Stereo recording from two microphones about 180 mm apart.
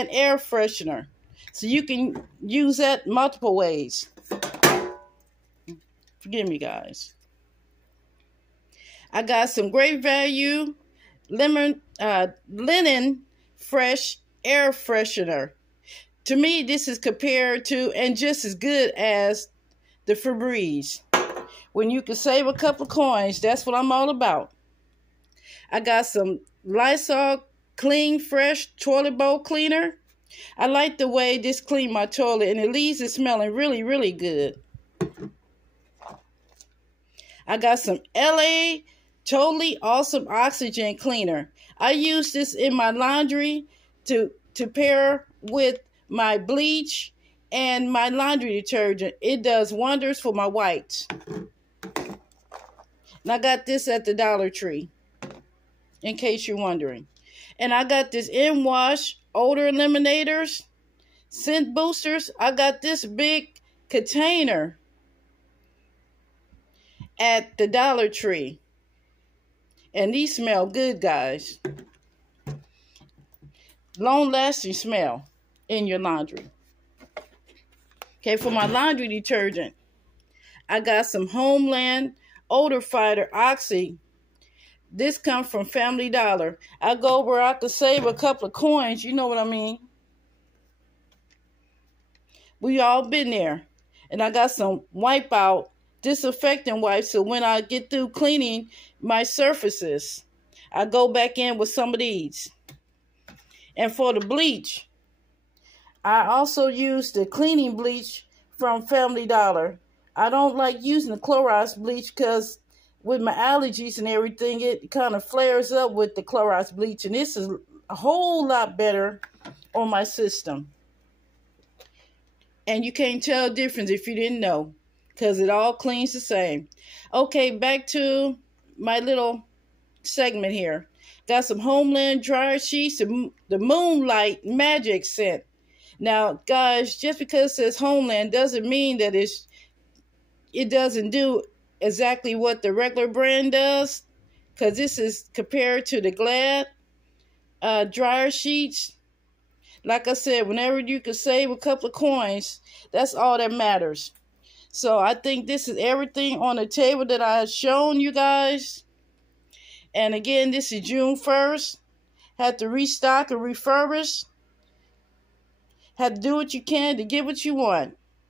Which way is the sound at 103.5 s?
Centre (ahead or behind).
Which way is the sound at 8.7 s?
Centre (ahead or behind).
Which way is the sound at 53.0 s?
Centre (ahead or behind).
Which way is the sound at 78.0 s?
5° left (ahead or behind).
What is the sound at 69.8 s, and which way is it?
Speech, 5° right (ahead or behind).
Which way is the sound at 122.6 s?
5° right (ahead or behind).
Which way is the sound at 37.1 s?
Centre (ahead or behind).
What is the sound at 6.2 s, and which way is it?
A woman's voice, centre (ahead or behind).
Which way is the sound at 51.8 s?
5° left (ahead or behind).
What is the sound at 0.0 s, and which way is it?
A woman's voice, 5° right (ahead or behind).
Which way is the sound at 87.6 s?
30° right (ahead or behind).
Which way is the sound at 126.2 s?
5° right (ahead or behind).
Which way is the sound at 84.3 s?
5° right (ahead or behind).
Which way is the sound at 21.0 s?
5° left (ahead or behind).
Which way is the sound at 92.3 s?
Centre (ahead or behind).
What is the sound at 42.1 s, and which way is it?
Speech, 5° right (ahead or behind).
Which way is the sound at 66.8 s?
5° right (ahead or behind).